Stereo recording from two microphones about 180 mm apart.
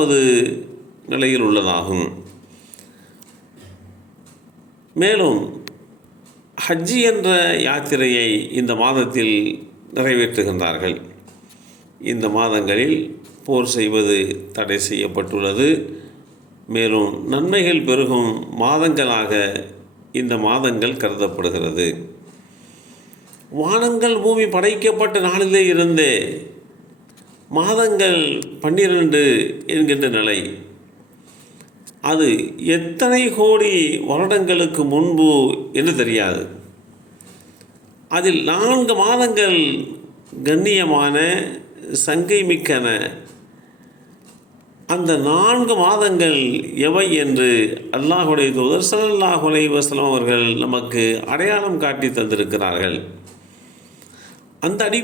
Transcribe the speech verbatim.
அது நிலையில் உள்ளதாகும். மேலும் ஹஜ்ஜி என்ற யாத்திரையை இந்த மாதத்தில் நிறைவேற்றுகின்றார்கள். இந்த மாதங்களில் போர் செய்வது தடை செய்யப்பட்டுள்ளது. மேலும் நன்மைகள் பெருகும் மாதங்களாக இந்த மாதங்கள் கருதப்படுகிறது. வானங்கள் பூமி படைக்கப்பட்ட நாளிலே இருந்தே மாதங்கள் பன்னிரண்டு என்கின்ற நிலை, அது எத்தனை கோடி வருடங்களுக்கு முன்பு என்று தெரியாது. அதில் நான்கு மாதங்கள் கண்ணியமான சங்கை மிக்கன. அந்த நான்கு மாதங்கள் எவை என்று அல்லாஹுடைய தூதர் ஸல்லல்லாஹு அலைஹி வஸல்லம் அவர்கள் நமக்கு அடையாளம் காட்டி தந்திருக்கிறார்கள். அந்த அடி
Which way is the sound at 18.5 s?
50° right (ahead or behind).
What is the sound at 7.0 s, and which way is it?
A man's voice, 50° right (ahead or behind).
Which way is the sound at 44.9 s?
45° right (ahead or behind).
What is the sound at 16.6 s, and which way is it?
A man's voice, 45° right (ahead or behind).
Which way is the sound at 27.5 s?
50° right (ahead or behind).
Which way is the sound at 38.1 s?
50° right (ahead or behind).